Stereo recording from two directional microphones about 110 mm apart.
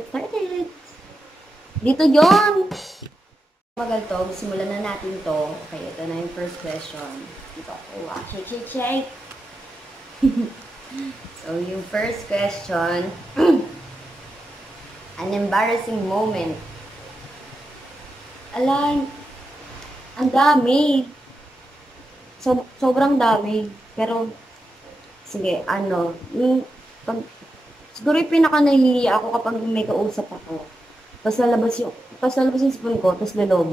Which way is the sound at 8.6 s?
15° left (ahead or behind).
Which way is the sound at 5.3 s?
5° left (ahead or behind).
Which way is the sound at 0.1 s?
5° left (ahead or behind).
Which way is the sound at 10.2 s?
5° left (ahead or behind).